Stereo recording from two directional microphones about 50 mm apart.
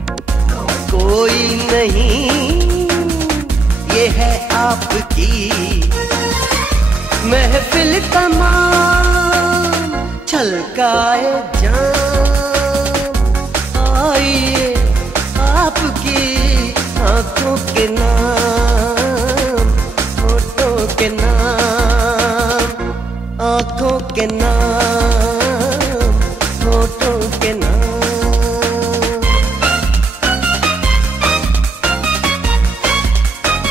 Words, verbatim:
कोई नहीं ये है आपकी महफिल तमाम छलकाए जान। आइए आपकी आंखों के नाम होठों के नाम, आंखों के नाम होठों के नाम।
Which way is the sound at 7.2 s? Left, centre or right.
Right.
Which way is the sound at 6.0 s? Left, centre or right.
Right.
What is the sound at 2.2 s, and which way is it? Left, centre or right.
Music of bollywood, right.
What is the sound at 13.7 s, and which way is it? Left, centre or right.
Music, right.